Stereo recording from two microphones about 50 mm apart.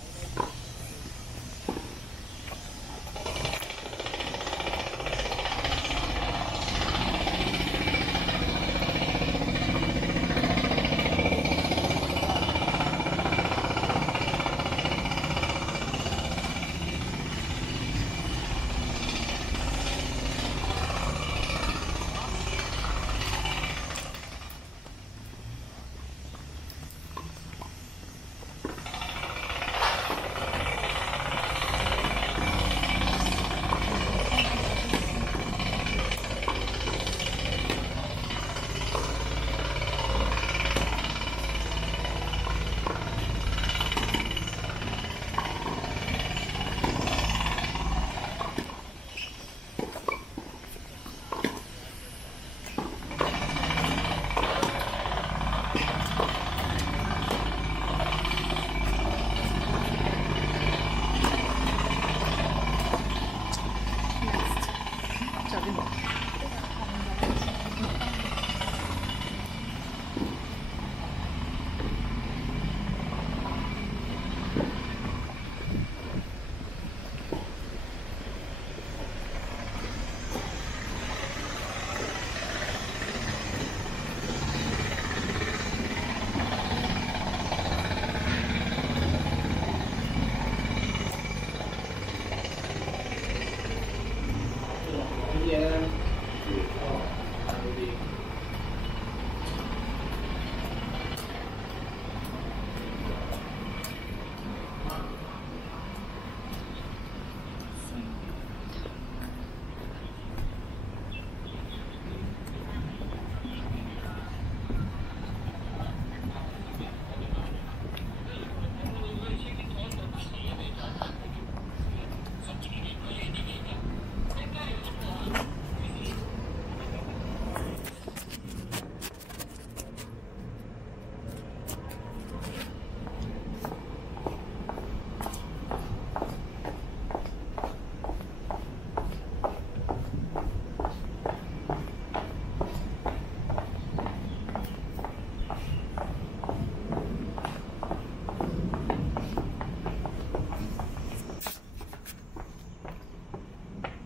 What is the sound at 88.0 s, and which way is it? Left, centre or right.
Vehicle, centre.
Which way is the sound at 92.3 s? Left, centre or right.
Centre.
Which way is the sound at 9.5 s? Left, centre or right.
Right.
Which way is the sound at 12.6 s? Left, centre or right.
Right.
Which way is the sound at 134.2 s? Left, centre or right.
Left.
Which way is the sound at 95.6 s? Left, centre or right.
Centre.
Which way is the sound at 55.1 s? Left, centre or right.
Centre.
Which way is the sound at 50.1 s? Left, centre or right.
Centre.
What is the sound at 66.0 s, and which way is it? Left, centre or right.
Jackhammer, centre.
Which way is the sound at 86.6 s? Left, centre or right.
Centre.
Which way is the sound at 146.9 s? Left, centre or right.
Left.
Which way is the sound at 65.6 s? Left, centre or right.
Centre.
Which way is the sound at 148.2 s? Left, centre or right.
Left.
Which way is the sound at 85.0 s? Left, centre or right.
Right.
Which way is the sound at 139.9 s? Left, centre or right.
Left.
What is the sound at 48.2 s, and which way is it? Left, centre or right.
Clip-clop, centre.